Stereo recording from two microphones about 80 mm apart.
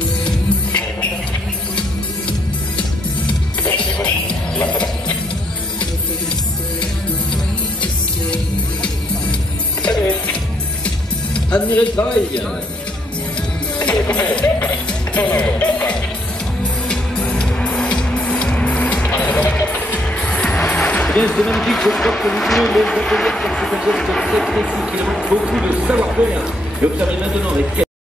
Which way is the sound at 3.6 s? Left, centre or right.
Centre.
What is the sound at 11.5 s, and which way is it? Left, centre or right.
A man's voice, centre.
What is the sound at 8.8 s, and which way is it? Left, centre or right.
Music, centre.